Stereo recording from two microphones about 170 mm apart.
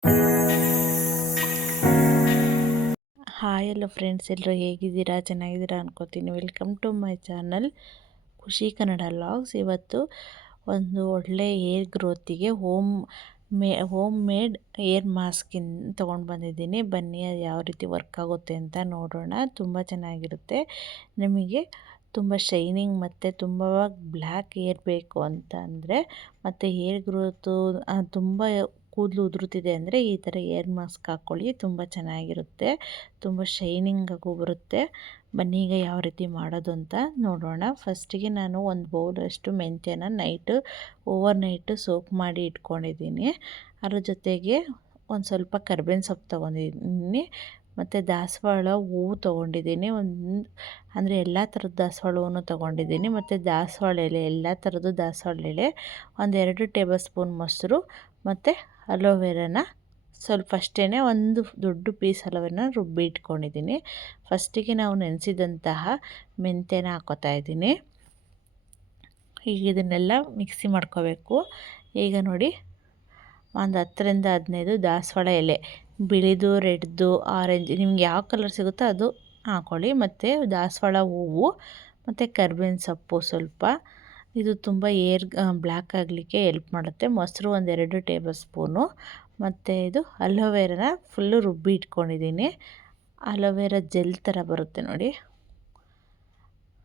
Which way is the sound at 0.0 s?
Centre (ahead or behind).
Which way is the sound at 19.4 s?
25° right (ahead or behind).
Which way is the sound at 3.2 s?
35° right (ahead or behind).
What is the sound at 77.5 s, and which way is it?
A woman's voice, 15° right (ahead or behind).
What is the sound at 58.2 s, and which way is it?
Speech, 15° right (ahead or behind).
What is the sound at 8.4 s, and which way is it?
Speech, 25° right (ahead or behind).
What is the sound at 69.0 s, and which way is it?
A woman's voice, 20° right (ahead or behind).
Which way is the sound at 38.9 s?
25° right (ahead or behind).